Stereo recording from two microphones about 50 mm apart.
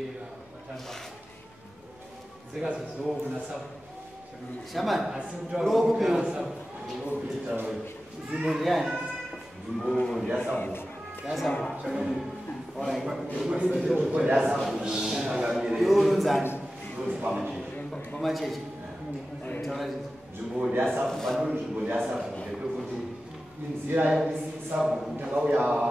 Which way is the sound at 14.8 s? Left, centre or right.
Centre.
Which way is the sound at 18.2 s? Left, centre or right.
Centre.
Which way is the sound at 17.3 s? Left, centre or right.
Right.